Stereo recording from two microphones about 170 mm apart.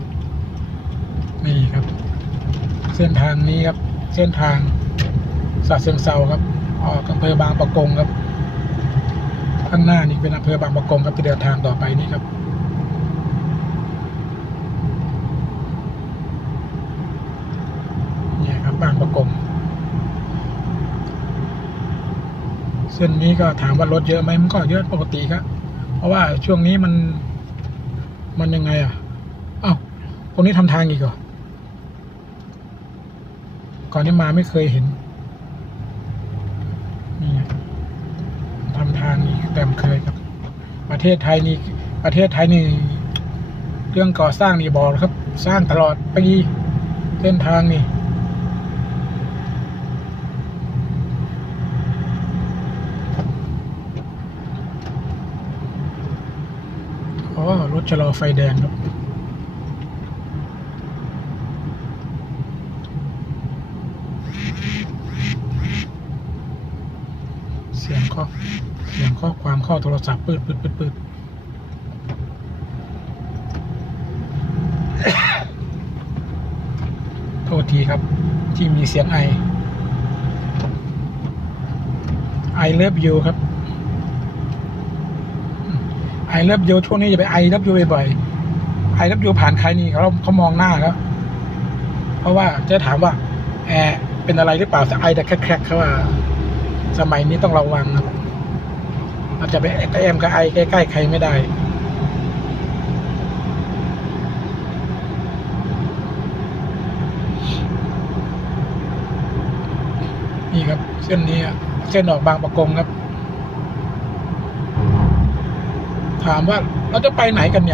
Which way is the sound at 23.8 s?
20° left (ahead or behind).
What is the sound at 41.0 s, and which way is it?
Speech, 15° left (ahead or behind).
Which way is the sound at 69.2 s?
20° left (ahead or behind).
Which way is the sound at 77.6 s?
15° left (ahead or behind).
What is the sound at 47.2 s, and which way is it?
Speech, 15° left (ahead or behind).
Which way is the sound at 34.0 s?
20° left (ahead or behind).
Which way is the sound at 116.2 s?
Centre (ahead or behind).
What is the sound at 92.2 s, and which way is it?
Speech, 15° left (ahead or behind).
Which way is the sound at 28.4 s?
20° left (ahead or behind).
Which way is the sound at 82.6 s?
15° left (ahead or behind).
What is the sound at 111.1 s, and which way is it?
Speech, centre (ahead or behind).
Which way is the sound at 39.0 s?
10° left (ahead or behind).